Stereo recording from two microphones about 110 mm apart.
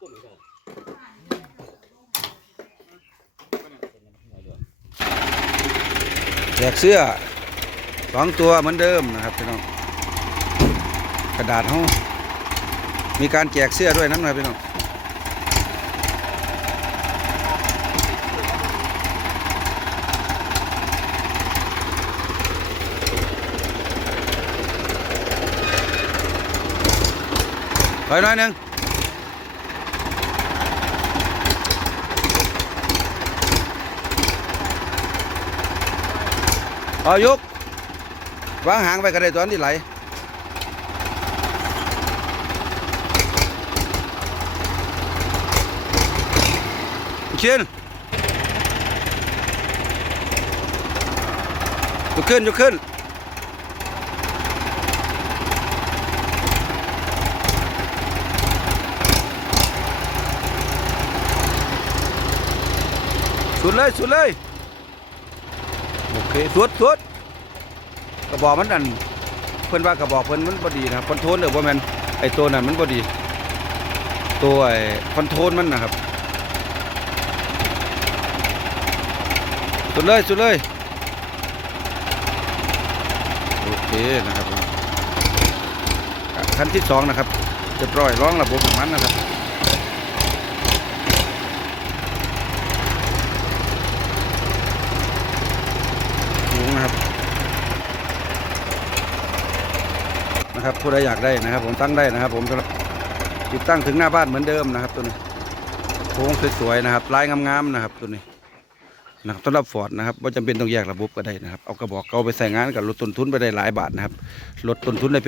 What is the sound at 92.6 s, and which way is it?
Vehicle, 15° left (ahead or behind).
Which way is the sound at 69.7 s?
40° left (ahead or behind).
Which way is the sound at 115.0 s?
10° right (ahead or behind).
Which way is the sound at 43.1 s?
5° right (ahead or behind).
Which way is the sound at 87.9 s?
Centre (ahead or behind).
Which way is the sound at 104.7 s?
15° left (ahead or behind).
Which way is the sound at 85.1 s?
45° left (ahead or behind).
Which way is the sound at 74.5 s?
Centre (ahead or behind).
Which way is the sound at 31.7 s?
25° left (ahead or behind).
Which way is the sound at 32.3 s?
5° right (ahead or behind).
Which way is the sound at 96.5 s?
5° left (ahead or behind).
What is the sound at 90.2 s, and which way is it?
Vehicle, 10° right (ahead or behind).